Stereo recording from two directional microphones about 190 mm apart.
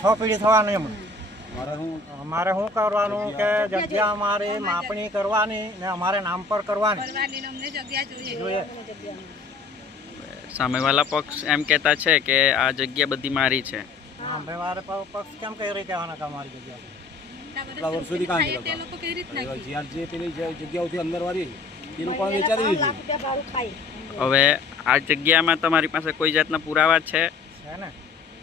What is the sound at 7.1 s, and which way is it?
Speech, 55° right (ahead or behind).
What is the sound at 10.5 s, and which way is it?
Speech, 5° right (ahead or behind).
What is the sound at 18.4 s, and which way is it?
Speech, 60° right (ahead or behind).